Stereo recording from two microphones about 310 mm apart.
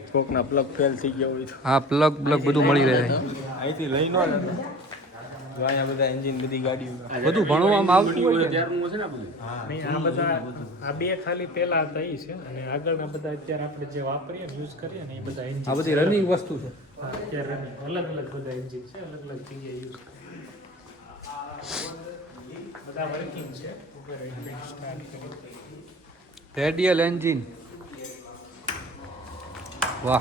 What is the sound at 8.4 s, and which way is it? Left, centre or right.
A man's voice, centre.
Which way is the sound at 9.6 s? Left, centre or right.
Left.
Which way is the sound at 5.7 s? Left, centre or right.
Left.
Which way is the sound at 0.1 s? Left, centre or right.
Left.